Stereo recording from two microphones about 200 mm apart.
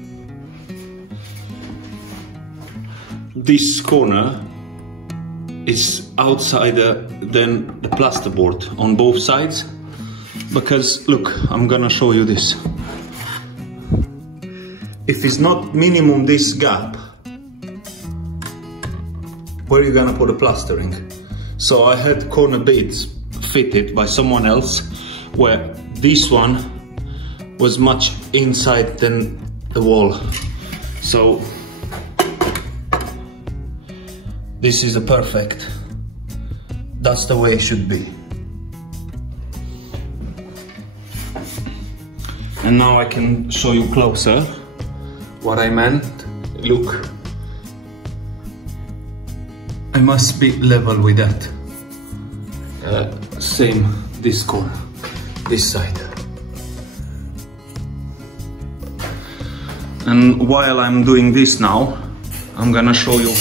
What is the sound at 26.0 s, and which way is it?
Speech, 30° right (ahead or behind).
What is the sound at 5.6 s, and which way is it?
A man's voice, 35° right (ahead or behind).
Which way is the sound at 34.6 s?
30° right (ahead or behind).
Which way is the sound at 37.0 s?
25° right (ahead or behind).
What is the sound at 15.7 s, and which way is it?
Speech, 15° right (ahead or behind).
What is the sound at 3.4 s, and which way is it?
Speech, 40° right (ahead or behind).